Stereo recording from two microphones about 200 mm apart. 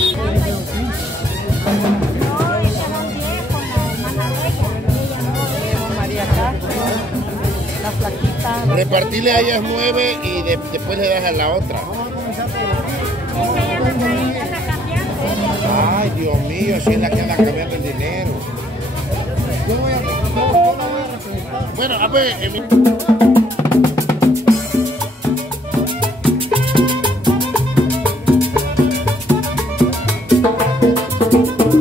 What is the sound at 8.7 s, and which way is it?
Speech, 45° right (ahead or behind).